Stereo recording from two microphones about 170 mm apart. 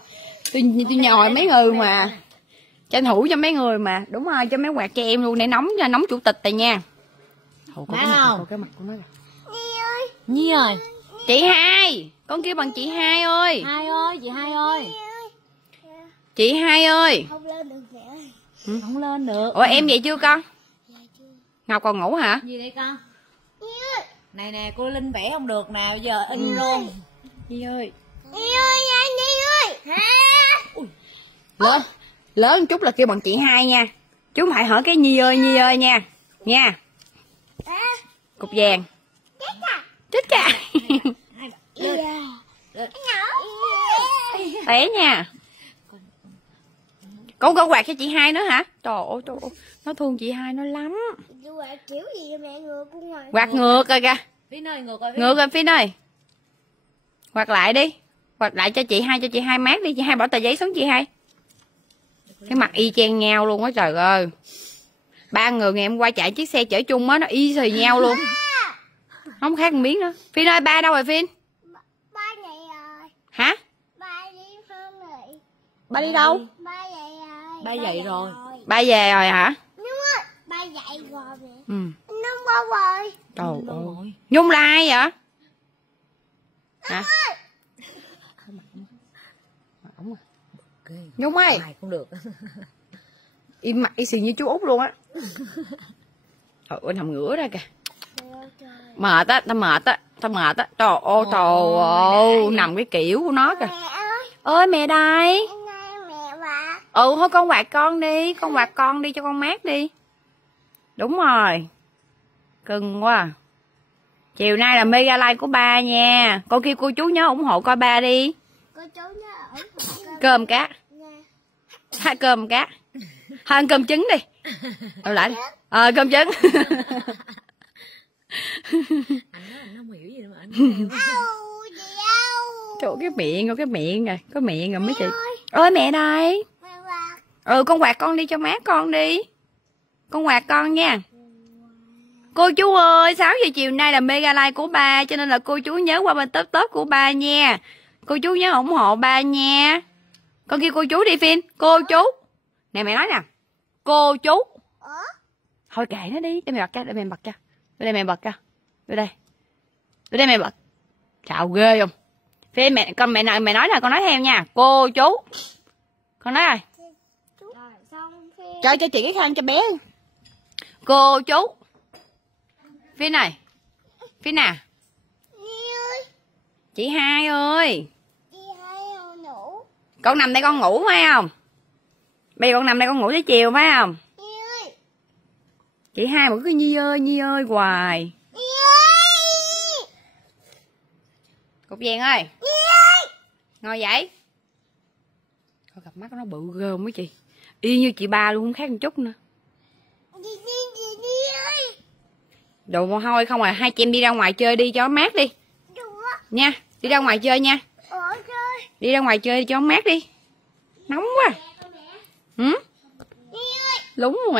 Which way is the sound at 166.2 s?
10° right (ahead or behind).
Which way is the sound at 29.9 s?
65° right (ahead or behind).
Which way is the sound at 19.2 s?
45° right (ahead or behind).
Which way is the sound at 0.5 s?
30° left (ahead or behind).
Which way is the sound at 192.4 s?
15° right (ahead or behind).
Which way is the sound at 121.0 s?
20° right (ahead or behind).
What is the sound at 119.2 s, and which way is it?
Sneeze, 20° right (ahead or behind).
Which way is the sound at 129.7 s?
90° right.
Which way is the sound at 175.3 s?
30° right (ahead or behind).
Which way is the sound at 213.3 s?
35° left (ahead or behind).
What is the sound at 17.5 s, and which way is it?
A woman's voice, 40° right (ahead or behind).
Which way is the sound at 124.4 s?
90° right.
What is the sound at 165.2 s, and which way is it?
Speech, 30° right (ahead or behind).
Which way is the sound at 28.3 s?
10° right (ahead or behind).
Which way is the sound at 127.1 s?
90° right.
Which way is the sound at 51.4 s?
20° right (ahead or behind).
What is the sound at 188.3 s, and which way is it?
Baby cry, 25° right (ahead or behind).